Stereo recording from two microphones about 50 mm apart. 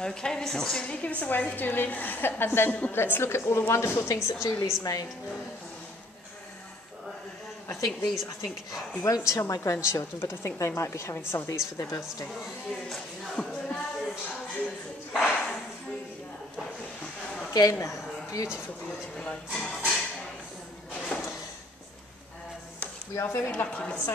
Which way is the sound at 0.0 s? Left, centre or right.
Centre.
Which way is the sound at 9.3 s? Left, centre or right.
Left.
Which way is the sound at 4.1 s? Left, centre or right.
Left.